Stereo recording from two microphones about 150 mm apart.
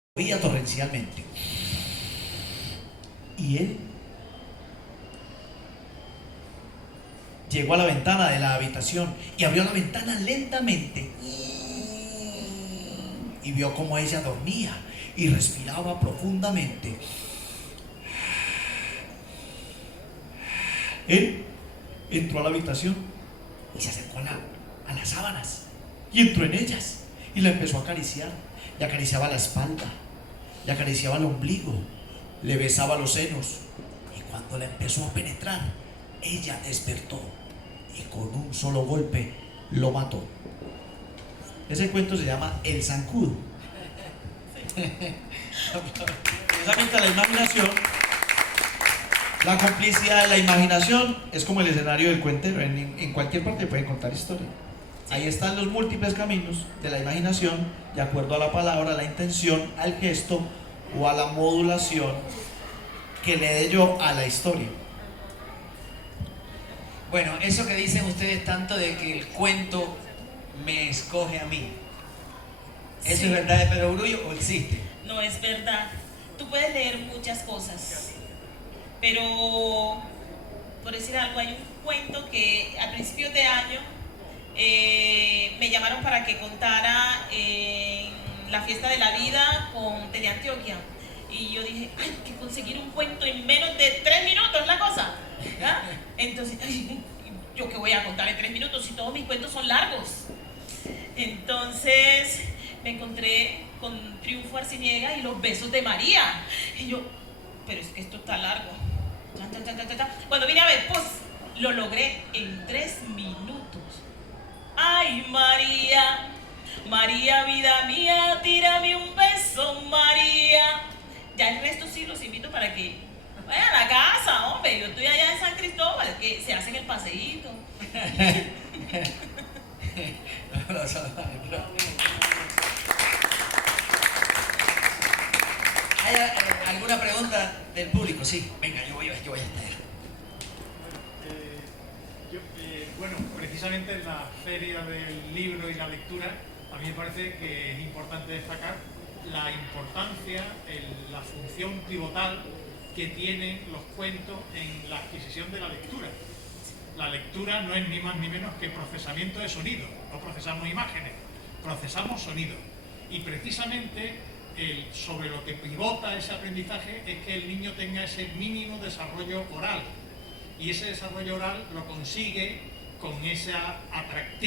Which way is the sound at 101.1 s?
45° right (ahead or behind).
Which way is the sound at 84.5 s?
45° right (ahead or behind).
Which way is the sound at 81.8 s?
45° right (ahead or behind).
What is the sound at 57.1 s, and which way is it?
A man's voice, 40° right (ahead or behind).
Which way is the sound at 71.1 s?
45° right (ahead or behind).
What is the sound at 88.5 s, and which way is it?
A woman's voice, 45° right (ahead or behind).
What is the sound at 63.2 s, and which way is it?
A man's voice, 40° right (ahead or behind).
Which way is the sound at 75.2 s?
45° right (ahead or behind).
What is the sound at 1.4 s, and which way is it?
Snort, 50° right (ahead or behind).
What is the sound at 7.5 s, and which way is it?
A man's voice, 45° right (ahead or behind).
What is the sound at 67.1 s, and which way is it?
A man's voice, 45° right (ahead or behind).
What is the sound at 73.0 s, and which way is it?
A man's voice, 45° right (ahead or behind).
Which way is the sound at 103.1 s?
45° right (ahead or behind).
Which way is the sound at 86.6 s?
45° right (ahead or behind).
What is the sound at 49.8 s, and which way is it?
A man's voice, 40° right (ahead or behind).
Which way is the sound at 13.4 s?
45° right (ahead or behind).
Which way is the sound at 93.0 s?
45° right (ahead or behind).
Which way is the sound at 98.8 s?
40° right (ahead or behind).